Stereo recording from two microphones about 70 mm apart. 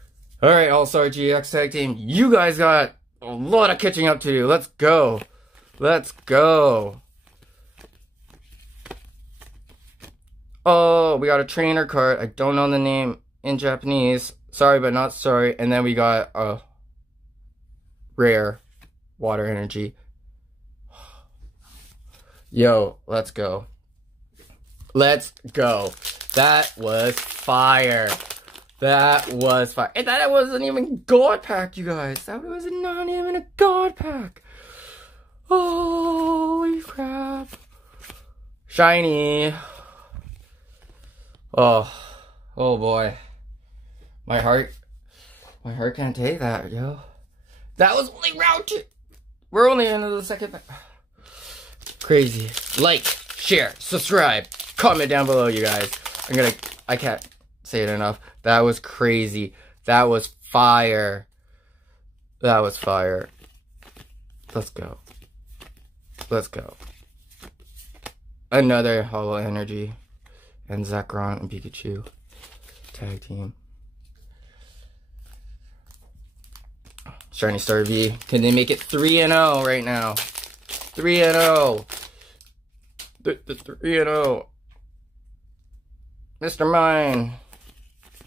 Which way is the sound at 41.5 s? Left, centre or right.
Right.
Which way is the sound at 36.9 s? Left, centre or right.
Right.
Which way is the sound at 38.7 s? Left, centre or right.
Centre.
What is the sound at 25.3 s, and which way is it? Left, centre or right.
Speech, centre.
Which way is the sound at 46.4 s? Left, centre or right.
Centre.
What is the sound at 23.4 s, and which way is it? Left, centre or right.
Speech, centre.